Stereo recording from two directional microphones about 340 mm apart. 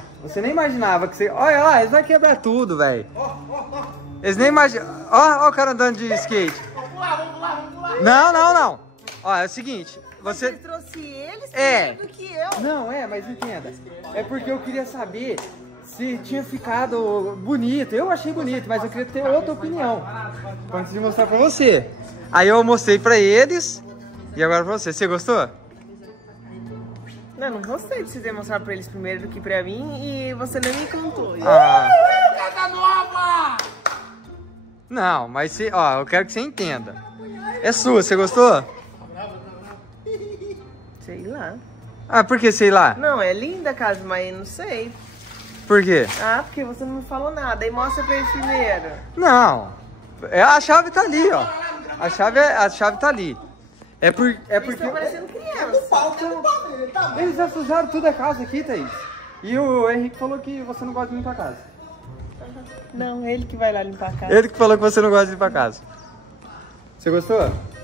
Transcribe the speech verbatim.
Você nem imaginava que você... Olha lá, eles vão quebrar tudo, velho. Eles nem imaginam... Ó, ó o cara andando de skate. Vamos pular, vamos pular, vamos pular. Não, não, não. Ó, é o seguinte... Você, você trouxe eles é. do que eu. Não, é, mas entenda. É porque eu queria saber se tinha ficado bonito. Eu achei bonito, mas eu queria ter outra opinião antes de mostrar pra você. Aí eu mostrei pra eles e agora pra você. Você gostou? Não, não gostei de você ter mostrado pra eles primeiro do que pra mim e você nem me contou. Ah. Uh, casa nova! Não, mas você, ó, eu quero que você entenda. É sua, você gostou? Sei lá. Ah, por que sei lá? Não, é linda a casa, mas não sei. Por quê? Ah, porque você não me falou nada. Aí mostra pra eles primeiro. Não. É, a chave tá ali, ó. A chave, é, a chave tá ali. É, por, é porque... Eles estão parecendo criança. Eles já sujaram toda a casa aqui, Thaís. E o Henrique falou que você não gosta de limpar a casa. Não, ele que vai lá limpar a casa. Ele que falou que você não gosta de limpar a casa. Você gostou?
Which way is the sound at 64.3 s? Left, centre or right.
Centre.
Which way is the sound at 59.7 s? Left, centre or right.
Centre.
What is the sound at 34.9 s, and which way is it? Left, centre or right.
A woman's voice, centre.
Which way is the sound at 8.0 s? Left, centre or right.
Centre.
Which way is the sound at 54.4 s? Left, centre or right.
Centre.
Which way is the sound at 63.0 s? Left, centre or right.
Centre.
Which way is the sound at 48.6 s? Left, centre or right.
Centre.